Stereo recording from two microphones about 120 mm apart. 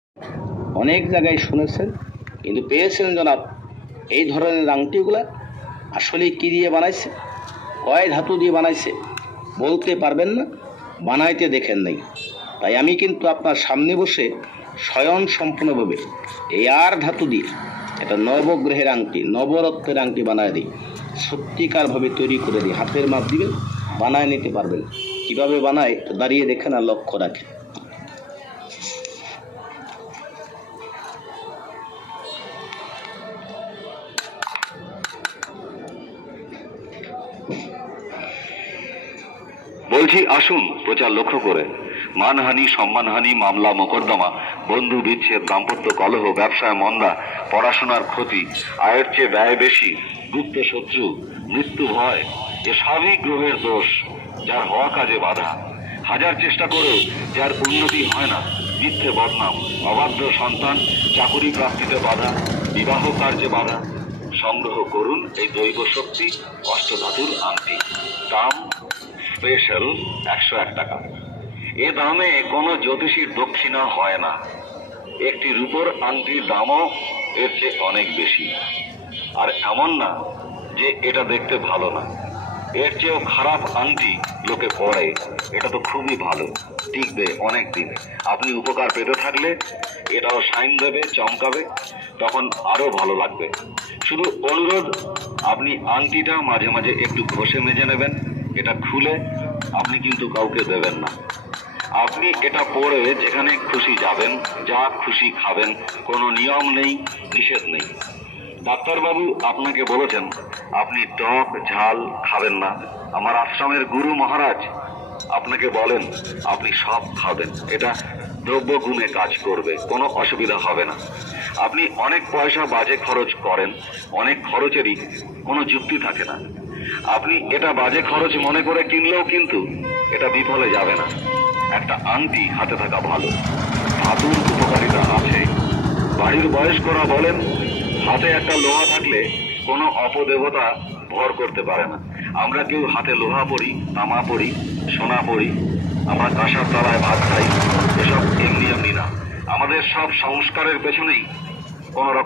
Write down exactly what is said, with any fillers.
অনেক জায়গায় শুনেছেন, কিন্তু পেয়েছেন জনাব এই ধরনের আংটিগুলা আসলে কি দিয়ে বানাইছে, কয় ধাতু দিয়ে বানাইছে বলতে পারবেন না, বানাইতে দেখেন নাই। তাই আমি কিন্তু আপনার সামনে বসে স্বয়ং সম্পূর্ণভাবে এই আর ধাতু দিয়ে একটা নবগ্রহের আংটি, নবরত্নের আংটি বানায় দিই, সত্যিকারভাবে তৈরি করে দিই। হাতের মাপ দিবেন, বানায় নিতে পারবেন। কিভাবে বানায় দাঁড়িয়ে দেখেন আর লক্ষ্য রাখেন। বলছি আসুন প্রচার লক্ষ্য করে মানহানি, সম্মানহানি, মামলা মোকদ্দমা, বন্ধু বিচ্ছেদ, দাম্পত্য কলহ, ব্যবসায় মন্দা, পড়াশোনার ক্ষতি, আয়ের চেয়ে ব্যয় বেশি, গুপ্ত শত্রু, মৃত্যু ভয়, এ সবই গ্রহের দোষ, যার হওয়া কাজে বাধা। হাজার চেষ্টা করেও যার উন্নতি হয় না, মিথ্যে বদনাম, অবাধ্য সন্তান, চাকুরি প্রাপ্তিতে বাধা, বিবাহ কার্যে বাধা। সংগ্রহ করুন এই দৈব শক্তি অষ্টধাতুর আংটি। দাম স্পেশাল একশো এক টাকা। এ দামে কোনো জ্যোতিষীর দক্ষিণা হয় না। একটি রূপোর আংটির দামও এর চেয়ে অনেক বেশি। আর এমন না যে এটা দেখতে ভালো না, এর চেয়েও খারাপ আংটি লোকে পরে, এটা তো খুবই ভালো, টিকবে অনেক দিন। আপনি উপকার পেতে থাকলে এটাও সাইন দেবে, চমকাবে, তখন আরো ভালো লাগবে। শুধু অনুরোধ, আপনি আংটিটা মাঝে মাঝে একটু ঘষে মেজে নেবেন। এটা খুলে আপনি কিন্তু কাউকে দেবেন না। আপনি এটা পরে যেখানে খুশি যাবেন, যা খুশি খাবেন, কোনো নিয়ম নেই, নিষেধ নেই। ডাক্তারবাবু আপনাকে বলেছেন আপনি টক ঝাল খাবেন না। আমার আশ্রমের গুরু মহারাজ আপনাকে বলেন আপনি সব খাবেন, এটা দ্রব্য গুণে কাজ করবে, কোনো অসুবিধা হবে না। আপনি অনেক পয়সা বাজে খরচ করেন, অনেক খরচেরই কোনো যুক্তি থাকে না। আপনি এটা বাজে খরচ মনে করে কিনলেও কিন্তু এটা বিফলে যাবে না। একটা আংটি হাতে থাকা ভালো। ধাতুর উপকারিতা আছে। বাড়ির বয়স্করা বলেন হাতে একটা লোহা থাকলে কোনো অপদেবতা ভর করতে পারে না। আমরা কেউ হাতে লোহা পরি, তামা পরি, সোনা পরি, আমরা কাঁসার তলায় ভাত খাই, এসব এমনি এমনি না। আমাদের সব সংস্কারের পেছনেই কোনো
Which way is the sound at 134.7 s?
25° right (ahead or behind).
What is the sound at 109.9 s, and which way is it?
A man's voice, 35° right (ahead or behind).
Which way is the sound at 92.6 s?
45° right (ahead or behind).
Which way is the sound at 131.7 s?
25° right (ahead or behind).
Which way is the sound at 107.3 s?
55° right (ahead or behind).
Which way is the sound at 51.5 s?
30° right (ahead or behind).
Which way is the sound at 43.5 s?
35° right (ahead or behind).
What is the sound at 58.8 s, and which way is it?
Speech, 30° right (ahead or behind).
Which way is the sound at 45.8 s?
Centre (ahead or behind).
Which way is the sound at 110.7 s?
15° right (ahead or behind).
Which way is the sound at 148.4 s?
25° right (ahead or behind).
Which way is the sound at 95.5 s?
40° right (ahead or behind).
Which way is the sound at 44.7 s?
25° right (ahead or behind).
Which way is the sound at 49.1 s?
25° right (ahead or behind).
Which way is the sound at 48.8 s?
15° right (ahead or behind).